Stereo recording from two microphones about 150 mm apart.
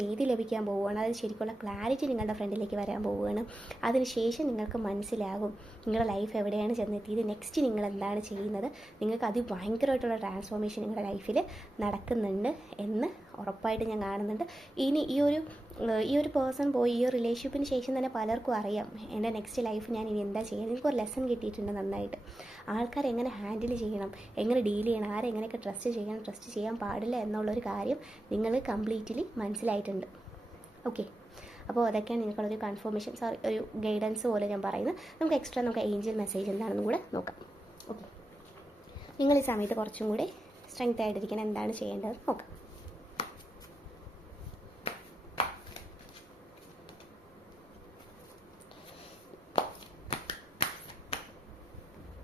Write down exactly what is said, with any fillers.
നീതി ലഭിക്കാൻ പോവുകയാണ്. അത് ശരിക്കുള്ള ക്ലാരിറ്റി നിങ്ങളുടെ ഫ്രണ്ടിലേക്ക് വരാൻ പോവുകയാണ്. അതിനുശേഷം നിങ്ങൾക്ക് മനസ്സിലാകും നിങ്ങളുടെ ലൈഫ് എവിടെയാണ് ചെന്നെത്തിയത്, നെക്സ്റ്റ് നിങ്ങൾ എന്താണ് ചെയ്യുന്നത്. നിങ്ങൾക്ക് അതിഭയങ്കരമായിട്ടുള്ള ട്രാൻസ്ഫോർമേഷൻ നിങ്ങളുടെ ലൈഫിൽ നടക്കുന്നുണ്ട് എന്ന് ഉറപ്പായിട്ട് ഞാൻ കാണുന്നുണ്ട്. ഇനി ഈ ഒരു ഈ ഒരു പേഴ്സൺ പോയി ഈ ഒരു റിലേഷൻഷിപ്പിന് ശേഷം തന്നെ പലർക്കും അറിയാം എൻ്റെ നെക്സ്റ്റ് ലൈഫ് ഞാൻ ഇനി എന്താ ചെയ്യുക. നിങ്ങൾക്ക് ഒരു ലെസൺ കിട്ടിയിട്ടുണ്ട് നന്നായിട്ട്. ആൾക്കാരെ എങ്ങനെ ഹാൻഡിൽ ചെയ്യണം, എങ്ങനെ ഡീൽ ചെയ്യണം, ആരെ എങ്ങനെയൊക്കെ ട്രസ്റ്റ് ചെയ്യണം, ട്രസ്റ്റ് ചെയ്യാൻ പാടില്ല എന്നുള്ളൊരു കാര്യം നിങ്ങൾ കംപ്ലീറ്റ്ലി മനസ്സിലായിട്ടുണ്ട്. ഓക്കെ, അപ്പോൾ അതൊക്കെയാണ് നിങ്ങൾക്കുള്ളൊരു കൺഫർമേഷൻ, സോറി ഒരു ഗൈഡൻസ് പോലെ ഞാൻ പറയുന്നത്. നമുക്ക് എക്സ്ട്രാ നമുക്ക് ഏഞ്ചൽ മെസ്സേജ് എന്താണെന്നും കൂടെ നോക്കാം. ഓക്കെ, നിങ്ങൾ ഈ സമയത്ത് കുറച്ചും കൂടി സ്ട്രെങ്ത് ആയിട്ടിരിക്കണം. എന്താണ് ചെയ്യേണ്ടത് നോക്കാം.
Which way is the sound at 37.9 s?
30° left (ahead or behind).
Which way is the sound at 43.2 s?
40° left (ahead or behind).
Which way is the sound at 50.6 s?
40° left (ahead or behind).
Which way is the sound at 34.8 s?
Centre (ahead or behind).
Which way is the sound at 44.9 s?
40° left (ahead or behind).